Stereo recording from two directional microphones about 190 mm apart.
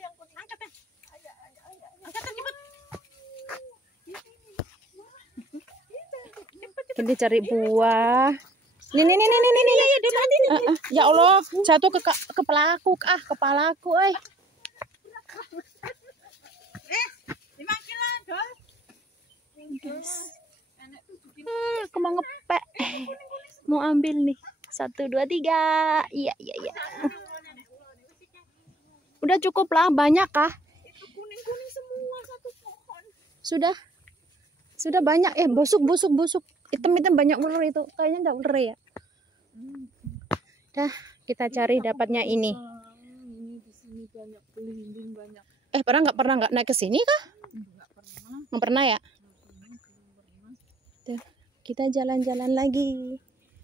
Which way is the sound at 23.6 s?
5° left (ahead or behind).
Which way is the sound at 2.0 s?
10° left (ahead or behind).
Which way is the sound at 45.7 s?
30° right (ahead or behind).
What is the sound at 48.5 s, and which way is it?
Speech, 25° right (ahead or behind).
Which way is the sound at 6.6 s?
10° left (ahead or behind).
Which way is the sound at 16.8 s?
50° left (ahead or behind).